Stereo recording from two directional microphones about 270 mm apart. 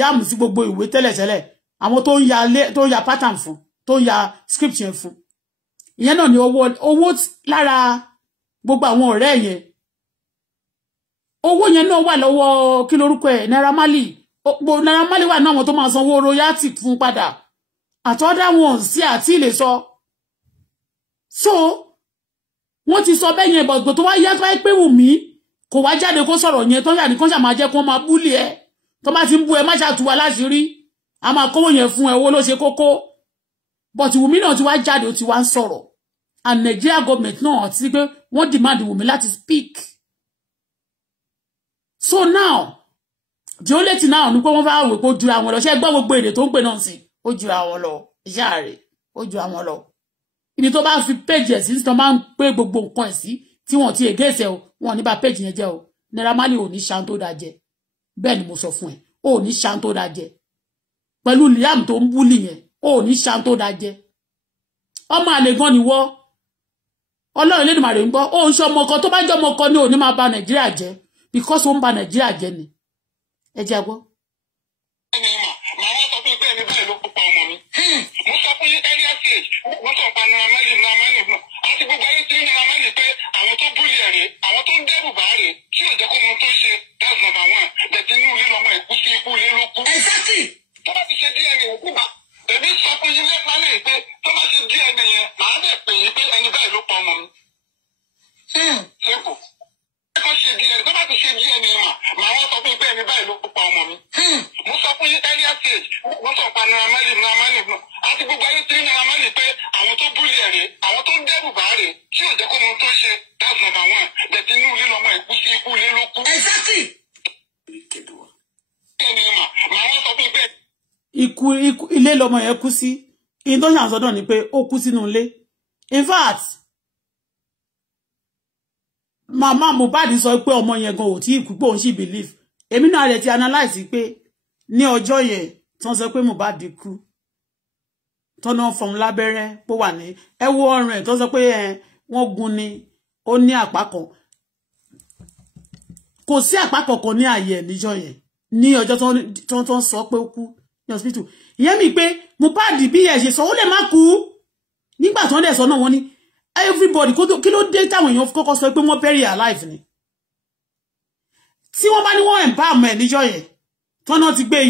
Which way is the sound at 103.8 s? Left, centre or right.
Left.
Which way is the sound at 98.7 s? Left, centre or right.
Centre.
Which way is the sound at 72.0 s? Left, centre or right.
Centre.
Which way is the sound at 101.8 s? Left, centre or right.
Left.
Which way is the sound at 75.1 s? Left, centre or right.
Left.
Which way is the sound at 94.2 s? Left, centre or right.
Left.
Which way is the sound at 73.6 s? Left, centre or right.
Centre.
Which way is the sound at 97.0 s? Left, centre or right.
Left.